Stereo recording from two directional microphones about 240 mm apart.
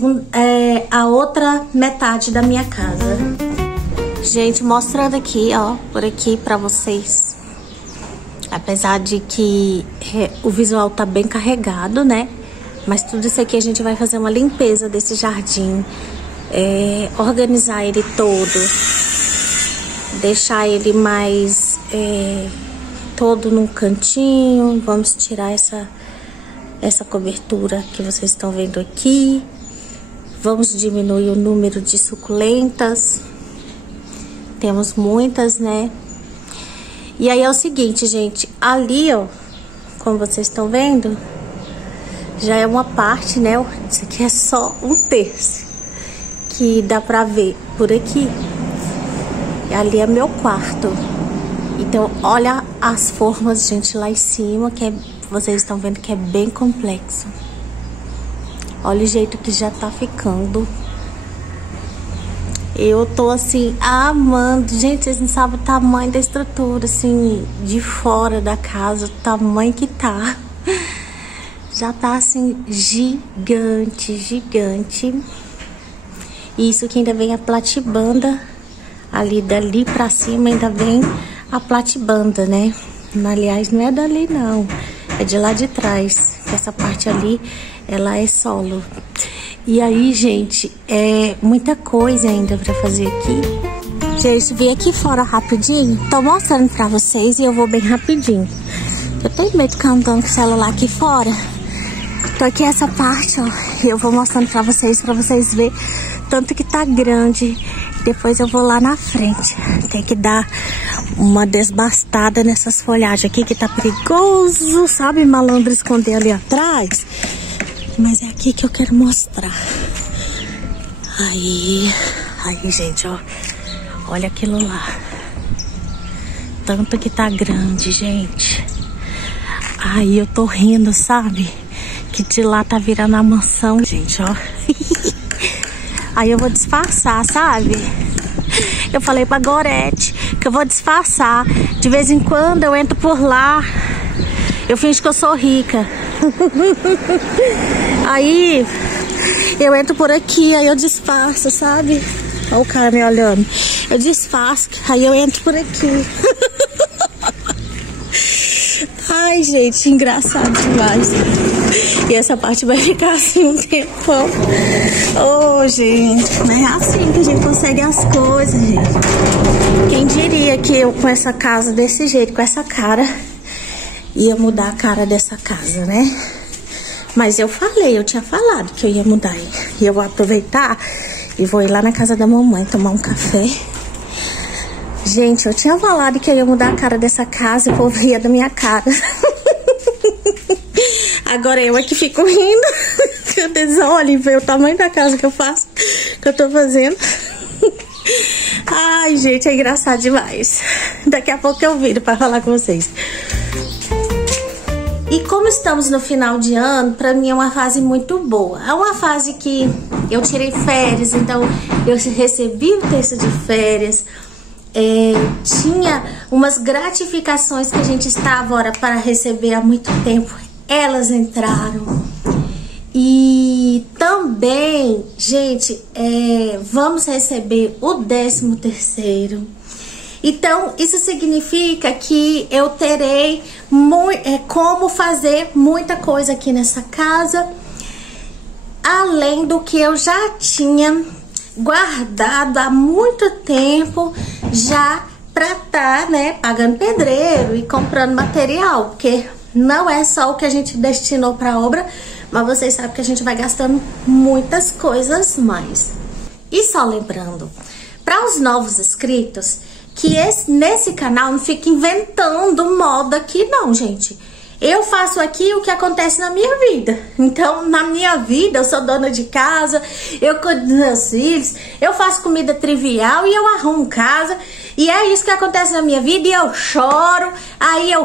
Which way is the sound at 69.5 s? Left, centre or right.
Centre.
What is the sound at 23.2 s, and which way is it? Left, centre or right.
A woman's voice, centre.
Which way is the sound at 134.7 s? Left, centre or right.
Left.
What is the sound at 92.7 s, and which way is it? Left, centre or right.
A woman's voice, centre.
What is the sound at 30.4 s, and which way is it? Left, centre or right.
A woman's voice, centre.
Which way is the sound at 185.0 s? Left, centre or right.
Centre.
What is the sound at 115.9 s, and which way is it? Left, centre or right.
Speech, centre.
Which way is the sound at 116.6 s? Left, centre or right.
Left.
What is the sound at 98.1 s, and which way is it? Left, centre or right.
Speech, centre.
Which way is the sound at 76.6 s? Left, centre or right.
Centre.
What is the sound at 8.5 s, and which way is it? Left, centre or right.
A woman's voice, centre.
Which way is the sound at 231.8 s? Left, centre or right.
Centre.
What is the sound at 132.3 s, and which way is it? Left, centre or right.
A woman's voice, centre.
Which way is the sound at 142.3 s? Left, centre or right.
Centre.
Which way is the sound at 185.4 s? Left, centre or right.
Centre.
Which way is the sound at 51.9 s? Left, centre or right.
Centre.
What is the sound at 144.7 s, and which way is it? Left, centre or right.
Speech, centre.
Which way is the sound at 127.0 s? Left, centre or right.
Centre.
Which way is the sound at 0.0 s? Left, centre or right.
Centre.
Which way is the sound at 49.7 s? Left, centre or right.
Centre.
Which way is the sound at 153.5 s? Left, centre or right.
Left.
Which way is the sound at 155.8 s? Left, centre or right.
Left.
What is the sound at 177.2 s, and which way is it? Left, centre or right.
A woman's voice, centre.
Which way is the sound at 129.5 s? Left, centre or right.
Centre.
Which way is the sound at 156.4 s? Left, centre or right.
Left.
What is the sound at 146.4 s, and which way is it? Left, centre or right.
Vehicle, centre.